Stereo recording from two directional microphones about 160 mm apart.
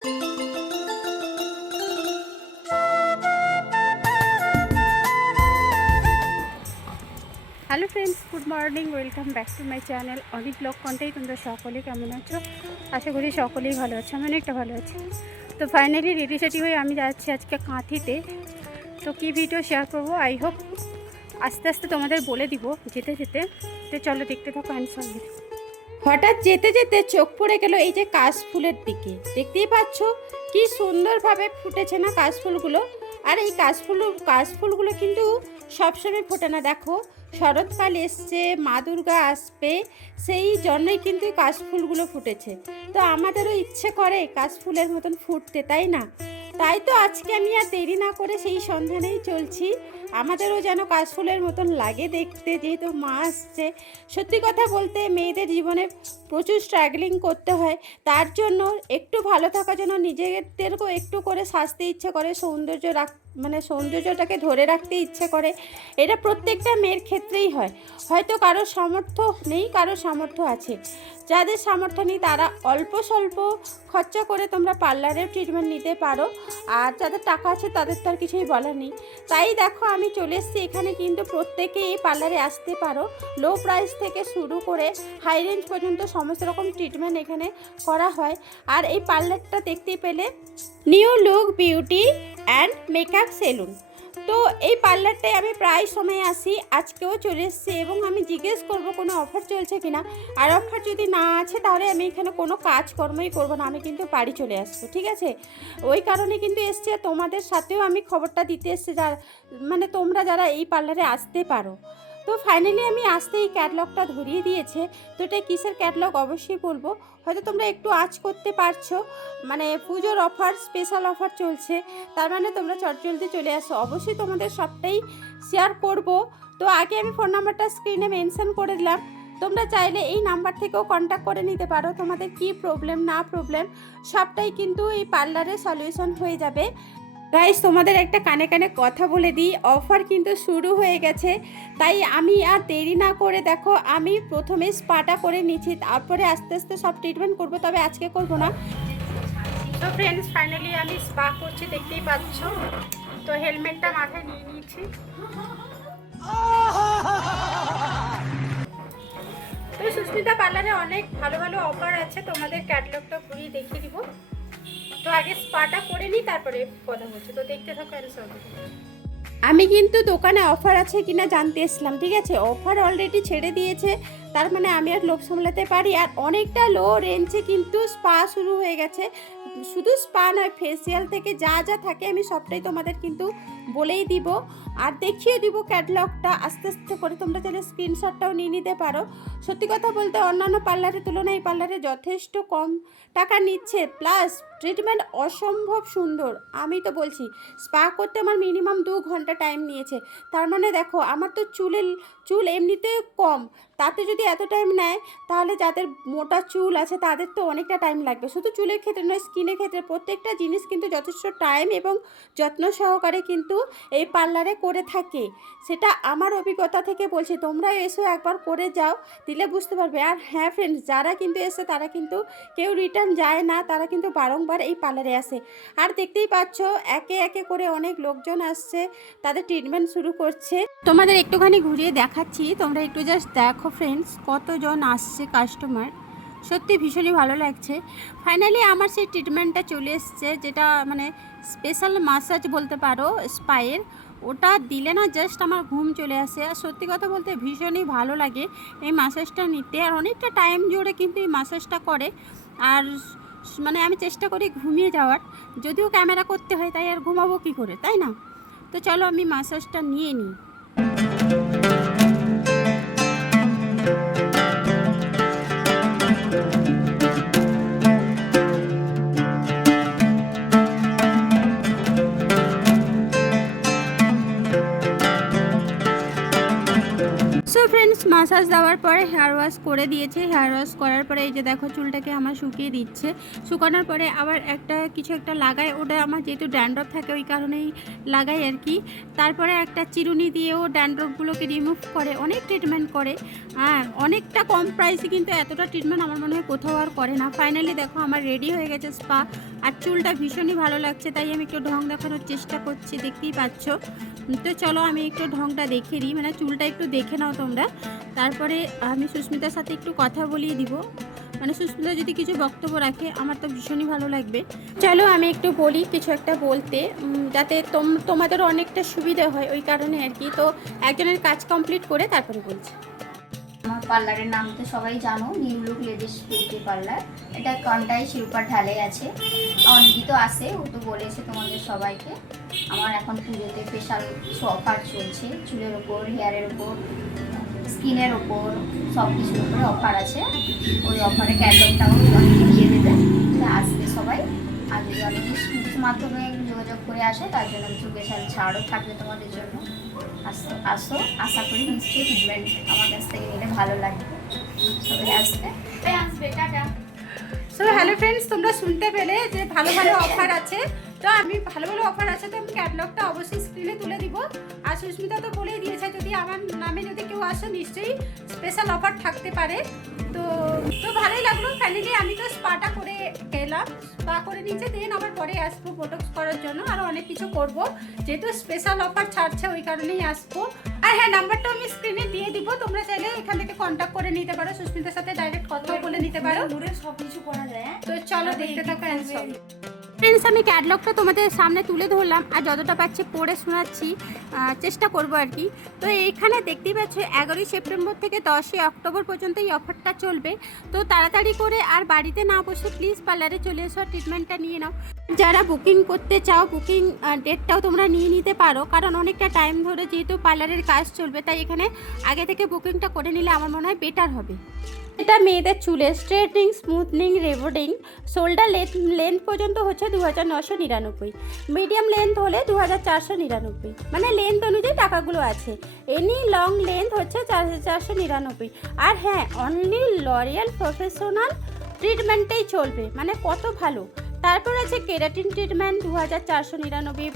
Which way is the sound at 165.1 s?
5° left (ahead or behind).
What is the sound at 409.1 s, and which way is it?
A woman's voice, 35° right (ahead or behind).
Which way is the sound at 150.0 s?
10° left (ahead or behind).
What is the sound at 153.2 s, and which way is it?
A woman's voice, 5° left (ahead or behind).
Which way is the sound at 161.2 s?
10° left (ahead or behind).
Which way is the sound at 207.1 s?
35° right (ahead or behind).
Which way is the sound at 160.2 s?
5° left (ahead or behind).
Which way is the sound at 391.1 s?
30° right (ahead or behind).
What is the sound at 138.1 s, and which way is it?
Speech, 75° right (ahead or behind).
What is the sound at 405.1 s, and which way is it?
A woman's voice, 40° right (ahead or behind).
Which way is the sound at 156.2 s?
Centre (ahead or behind).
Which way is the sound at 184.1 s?
40° right (ahead or behind).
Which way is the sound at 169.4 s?
55° right (ahead or behind).